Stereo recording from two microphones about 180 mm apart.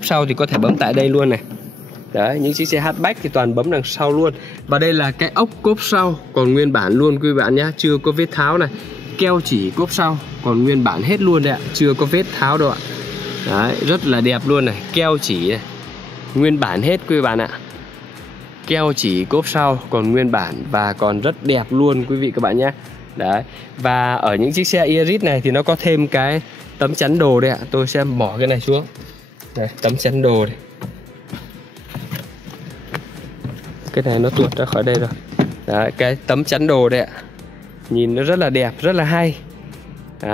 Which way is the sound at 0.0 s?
5° right (ahead or behind).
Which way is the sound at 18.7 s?
5° right (ahead or behind).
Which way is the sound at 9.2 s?
15° right (ahead or behind).